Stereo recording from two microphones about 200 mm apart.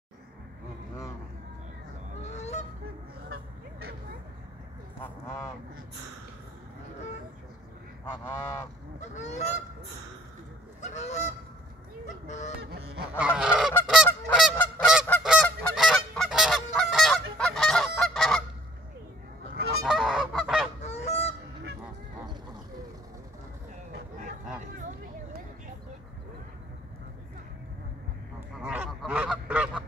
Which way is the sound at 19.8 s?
5° right (ahead or behind).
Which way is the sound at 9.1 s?
35° left (ahead or behind).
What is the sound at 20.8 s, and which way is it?
Goose, 35° left (ahead or behind).